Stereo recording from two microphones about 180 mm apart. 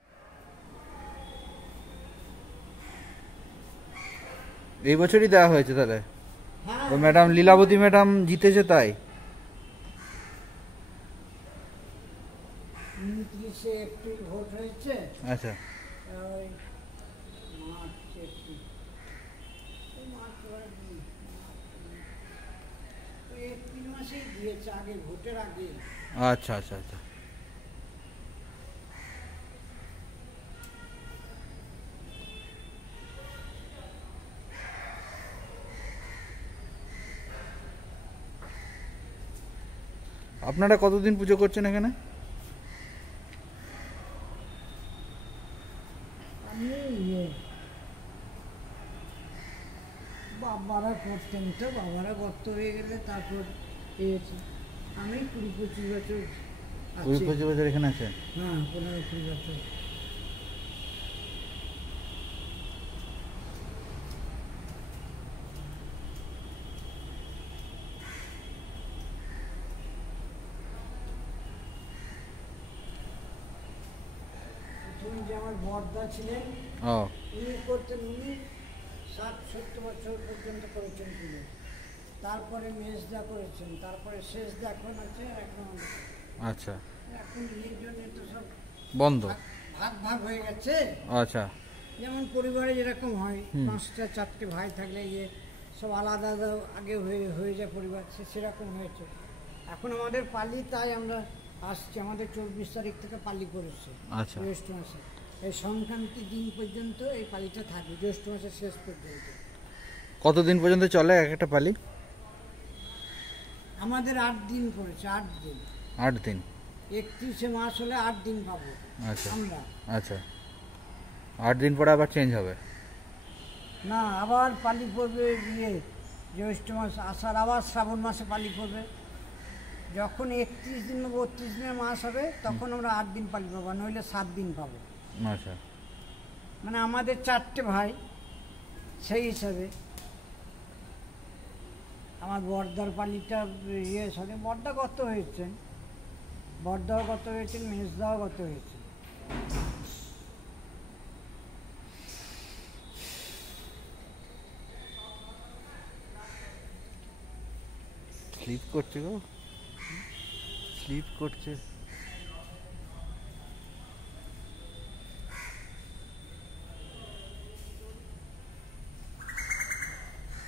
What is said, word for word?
এই বছরই দেওয়া হয়েছে তাহলে? ও ম্যাডাম লীলাবতী ম্যাডাম জিতেছে তাই? উনত্রিশে এপ্রিল ভোট হয়েছে। আচ্ছা, এপ্রিল মাসেই দিয়েছে, আগে ভোটের আগে। আচ্ছা আচ্ছা আচ্ছা। আপনারা কতদিন পুজো করছেন এখানে? আমি বাবারা করতেন তো, বাবারা গত হয়ে গেলে তারপর আমি কুড়ি পঁচিশ বছর কুড়ি পঁচিশ বছর এখানে আছে। হ্যাঁ, পনেরো কুড়ি বছর। আমার বড়দা ছিলেন, উনি করতেন, উনি ষাট সত্তর বছর পর্যন্ত করেছেন পুজো। তারপরে মেজদা করেছেন, তারপরে শেষদা এখন আছে এখন। আচ্ছা, এখন এই জন্য তো সব বন্ধ, ভাগ ভাগ হয়ে গেছে। আচ্ছা, যেমন পরিবারে যেরকম হয়, পাঁচটা চারটে ভাই থাকলে ইয়ে সব আলাদা আলাদা আগে হয়ে হয়ে যায় পরিবার, সেরকম হয়েছে। এখন আমাদের পালি, তাই আমরা আসছি। আমাদের চব্বিশ তারিখ থেকে পালি করেছে। আচ্ছা, জ্যৈষ্ঠ মাসে এই সংক্রান্তির দিন পর্যন্ত এই পালিটা থাকবে, জ্যৈষ্ঠ মাসের শেষ পর্যন্ত। কতদিন পর্যন্ত চলে এক একটা পালি? আমাদের আট দিন পড়েছে, আট দিন। আট দিন, একত্রিশে মাস হলে আট দিন পাবো। আচ্ছা আমরা। আচ্ছা, আট দিন পরে আবার চেঞ্জ হবে? না, আবার পালি পড়বে ইয়ে জ্যৈষ্ঠ মাস আষাঢ়, আবার শ্রাবণ মাসে পালি পড়বে। যখন একত্রিশ দিন বা বত্রিশ দিনের মাস হবে তখন আমরা আট দিন পালি পাবো, নইলে সাত দিন পাবো। আচ্ছা, মানে আমাদের চারটে ভাই, সেই হিসাবে আমার বড়দার পালিটা ইয়ে সাথে বড়দা গত হয়েছেন, বড়দাও গত হয়েছেন, মেজদাও গত হয়েছে। স্লিপ করছে গো, স্লিপ করছে।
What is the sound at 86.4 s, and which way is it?
Speech, centre (ahead or behind).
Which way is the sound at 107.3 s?
30° left (ahead or behind).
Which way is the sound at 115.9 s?
5° right (ahead or behind).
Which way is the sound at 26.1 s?
Centre (ahead or behind).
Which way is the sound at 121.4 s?
10° right (ahead or behind).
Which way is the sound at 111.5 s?
20° right (ahead or behind).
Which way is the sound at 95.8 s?
70° right (ahead or behind).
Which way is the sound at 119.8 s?
15° right (ahead or behind).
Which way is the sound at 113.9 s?
75° left (ahead or behind).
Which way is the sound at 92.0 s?
65° right (ahead or behind).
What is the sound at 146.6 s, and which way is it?
Speech, 10° left (ahead or behind).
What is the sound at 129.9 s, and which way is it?
Speech, 15° left (ahead or behind).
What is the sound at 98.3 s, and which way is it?
Speech, 45° right (ahead or behind).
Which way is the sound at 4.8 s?
10° right (ahead or behind).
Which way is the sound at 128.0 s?
15° left (ahead or behind).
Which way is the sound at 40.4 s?
15° right (ahead or behind).